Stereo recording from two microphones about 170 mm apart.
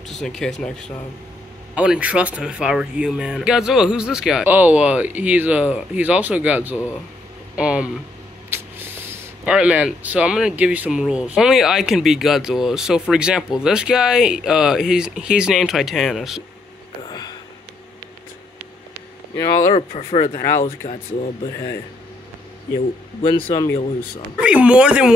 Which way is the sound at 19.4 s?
20° left (ahead or behind).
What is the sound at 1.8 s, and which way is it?
Speech, 5° right (ahead or behind).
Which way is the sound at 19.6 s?
40° left (ahead or behind).